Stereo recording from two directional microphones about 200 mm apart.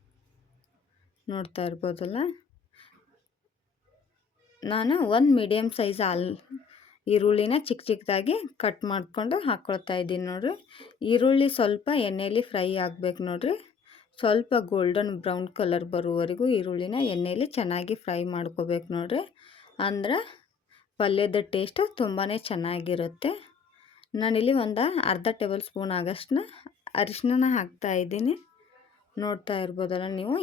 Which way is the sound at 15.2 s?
25° left (ahead or behind).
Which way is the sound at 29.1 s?
20° left (ahead or behind).